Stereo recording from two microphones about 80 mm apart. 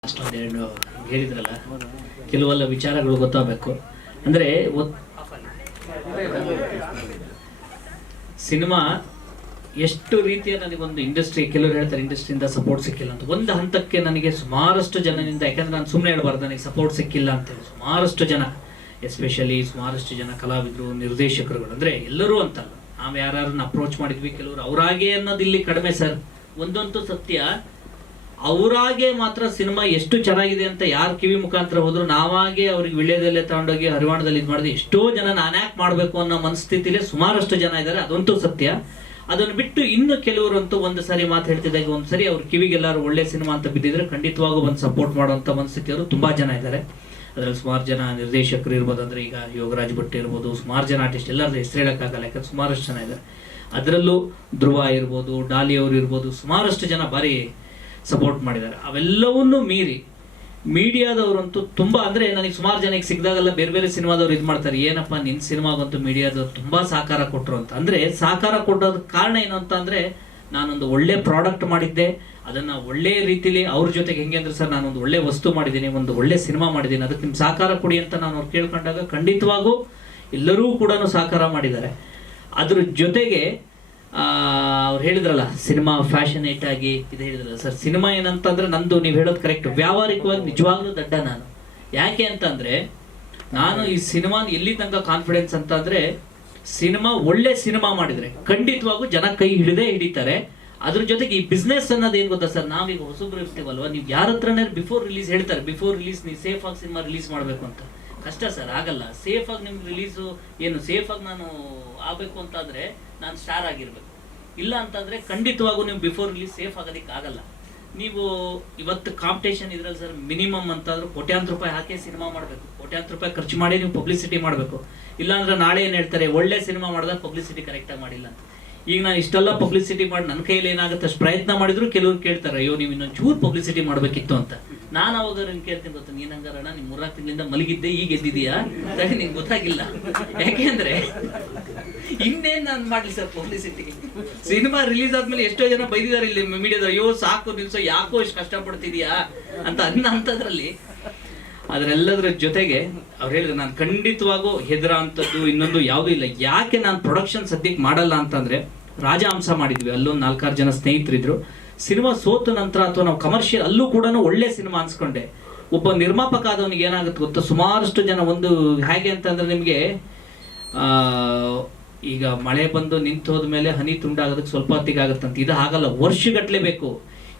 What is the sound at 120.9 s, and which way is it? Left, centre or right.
Speech, left.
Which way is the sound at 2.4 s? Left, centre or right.
Left.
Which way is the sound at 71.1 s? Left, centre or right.
Left.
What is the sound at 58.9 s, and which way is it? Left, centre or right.
Speech, left.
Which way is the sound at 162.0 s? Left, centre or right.
Left.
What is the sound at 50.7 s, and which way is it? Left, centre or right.
Speech, left.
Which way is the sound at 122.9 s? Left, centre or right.
Left.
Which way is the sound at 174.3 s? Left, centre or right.
Left.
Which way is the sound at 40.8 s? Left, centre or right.
Left.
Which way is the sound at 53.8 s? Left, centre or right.
Left.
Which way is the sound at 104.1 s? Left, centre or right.
Left.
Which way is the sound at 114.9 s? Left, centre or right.
Left.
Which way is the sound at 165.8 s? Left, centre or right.
Left.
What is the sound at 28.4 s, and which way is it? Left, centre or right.
A man's voice, left.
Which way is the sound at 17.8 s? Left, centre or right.
Left.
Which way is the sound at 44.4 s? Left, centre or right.
Left.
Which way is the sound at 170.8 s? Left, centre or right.
Left.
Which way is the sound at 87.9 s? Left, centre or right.
Left.